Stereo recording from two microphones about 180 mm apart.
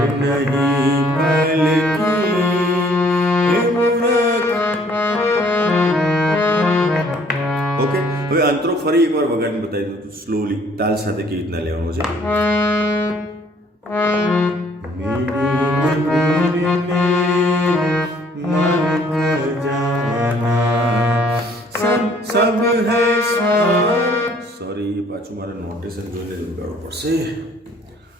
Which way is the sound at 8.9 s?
65° right (ahead or behind).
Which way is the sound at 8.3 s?
55° right (ahead or behind).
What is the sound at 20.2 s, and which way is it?
Music, 10° right (ahead or behind).